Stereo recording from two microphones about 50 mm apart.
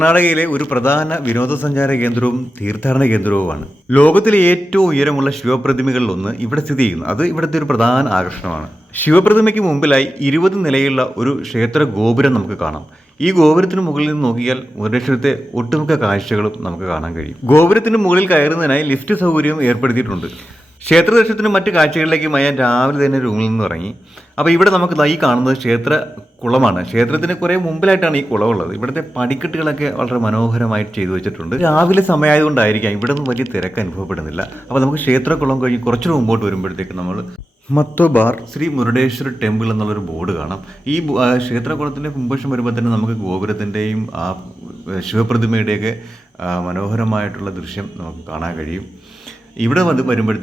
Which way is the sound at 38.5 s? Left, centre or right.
Centre.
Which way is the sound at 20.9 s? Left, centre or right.
Centre.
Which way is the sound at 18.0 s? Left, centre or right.
Left.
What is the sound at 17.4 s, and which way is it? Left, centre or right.
A man's voice, left.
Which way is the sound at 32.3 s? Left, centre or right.
Left.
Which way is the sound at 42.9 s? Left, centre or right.
Centre.